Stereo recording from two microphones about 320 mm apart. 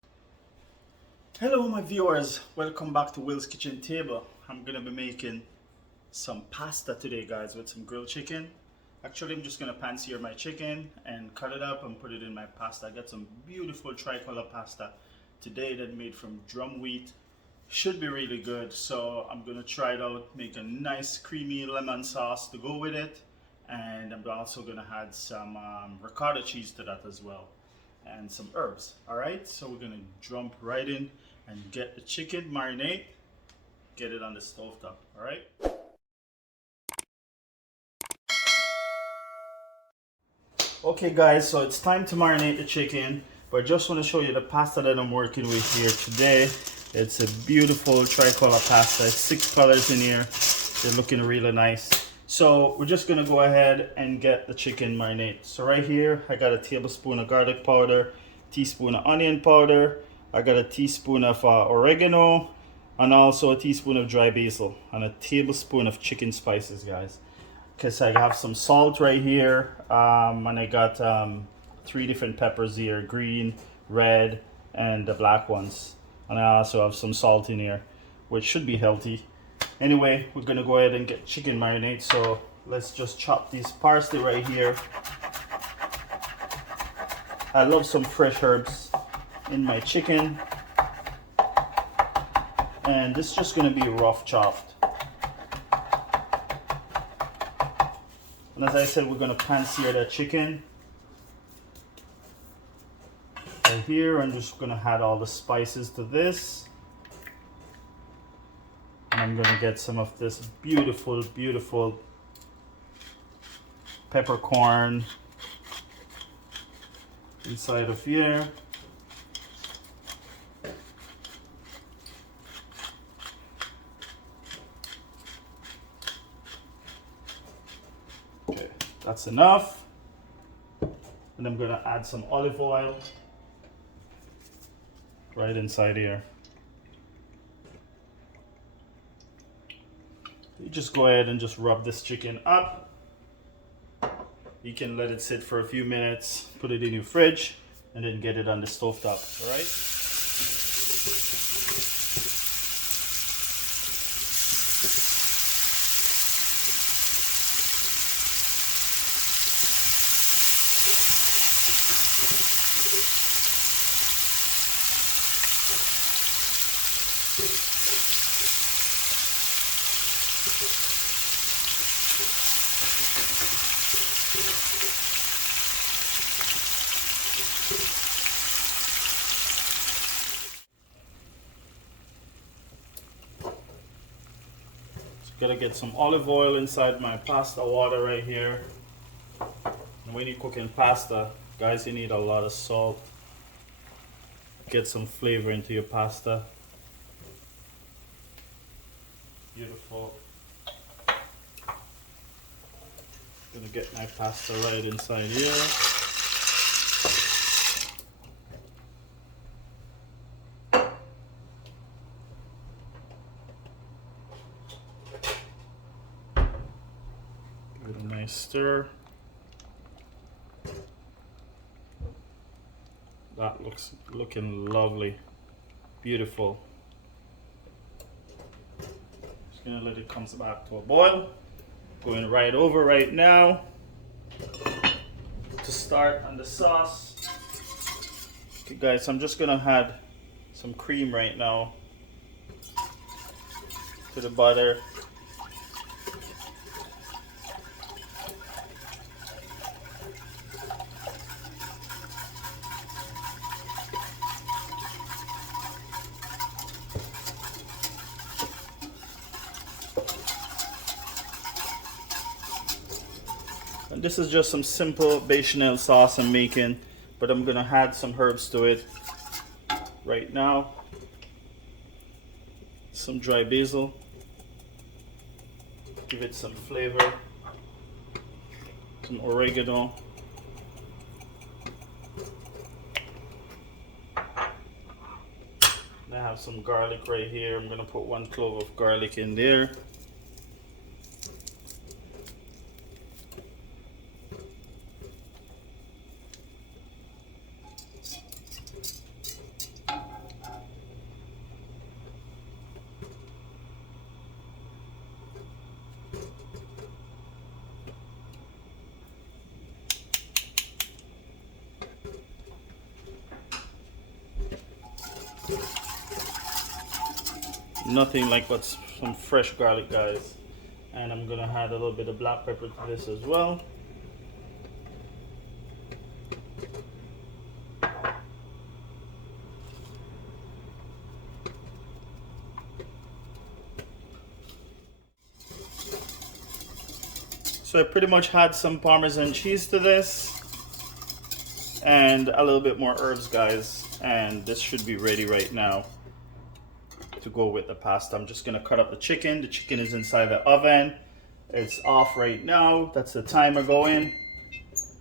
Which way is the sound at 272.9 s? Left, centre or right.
Right.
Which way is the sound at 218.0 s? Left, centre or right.
Right.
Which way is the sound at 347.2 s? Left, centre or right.
Centre.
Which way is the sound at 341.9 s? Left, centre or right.
Right.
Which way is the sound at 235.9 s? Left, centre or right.
Right.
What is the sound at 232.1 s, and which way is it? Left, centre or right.
Speech, right.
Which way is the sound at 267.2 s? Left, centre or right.
Centre.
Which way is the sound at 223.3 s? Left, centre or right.
Right.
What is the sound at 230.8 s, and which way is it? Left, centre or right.
Speech, right.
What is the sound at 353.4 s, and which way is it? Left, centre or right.
Speech, centre.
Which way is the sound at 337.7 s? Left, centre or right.
Right.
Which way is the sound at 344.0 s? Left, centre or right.
Centre.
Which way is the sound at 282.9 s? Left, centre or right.
Centre.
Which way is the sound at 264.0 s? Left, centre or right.
Centre.